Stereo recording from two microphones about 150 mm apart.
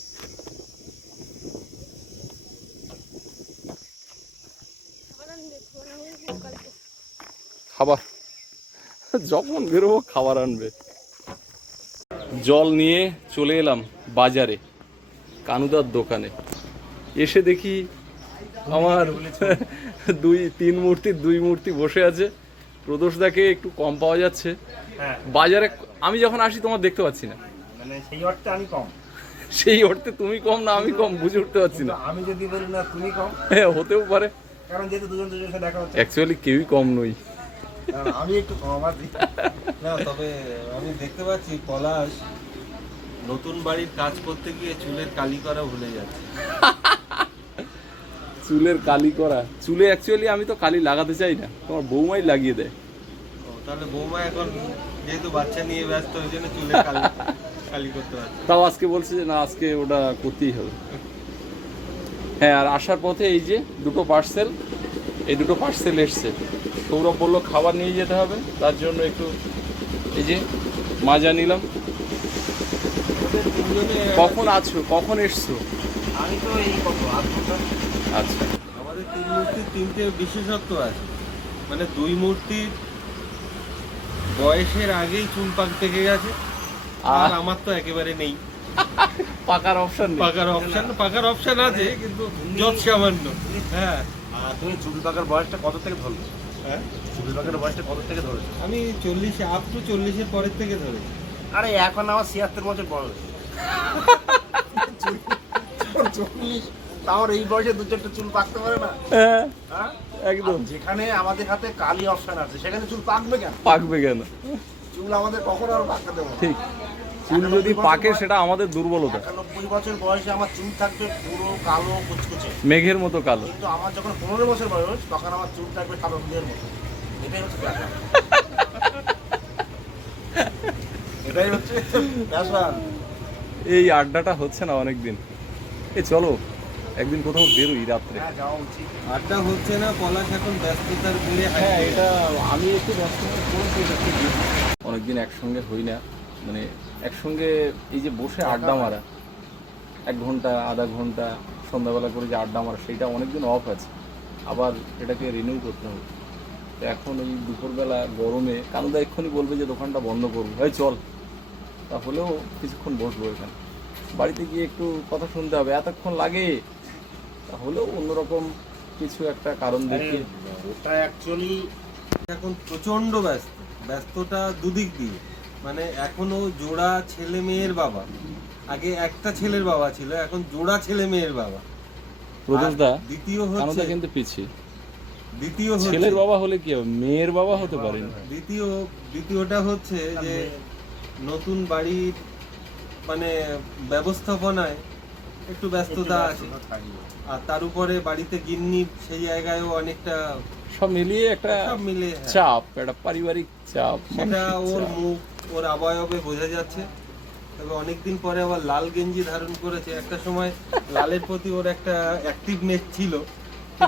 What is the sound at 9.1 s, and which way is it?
A man's voice, 10° right (ahead or behind).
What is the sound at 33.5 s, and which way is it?
A man's voice, 10° right (ahead or behind).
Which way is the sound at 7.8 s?
5° right (ahead or behind).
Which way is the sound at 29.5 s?
10° right (ahead or behind).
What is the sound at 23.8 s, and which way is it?
A man's voice, 5° right (ahead or behind).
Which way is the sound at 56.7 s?
15° right (ahead or behind).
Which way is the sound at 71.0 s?
10° right (ahead or behind).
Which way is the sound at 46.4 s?
10° right (ahead or behind).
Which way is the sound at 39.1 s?
Centre (ahead or behind).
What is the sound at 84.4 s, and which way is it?
Speech, 5° right (ahead or behind).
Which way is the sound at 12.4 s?
10° right (ahead or behind).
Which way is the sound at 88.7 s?
Centre (ahead or behind).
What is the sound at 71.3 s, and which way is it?
Speech, 10° right (ahead or behind).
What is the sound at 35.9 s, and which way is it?
A man's voice, 10° right (ahead or behind).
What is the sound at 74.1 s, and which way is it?
Speech, 10° right (ahead or behind).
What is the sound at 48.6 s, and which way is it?
A man's voice, 15° right (ahead or behind).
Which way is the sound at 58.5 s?
20° right (ahead or behind).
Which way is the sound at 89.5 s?
Centre (ahead or behind).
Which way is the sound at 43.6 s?
5° right (ahead or behind).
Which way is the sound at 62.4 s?
15° right (ahead or behind).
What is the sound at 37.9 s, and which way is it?
Music, 5° right (ahead or behind).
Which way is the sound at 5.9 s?
5° right (ahead or behind).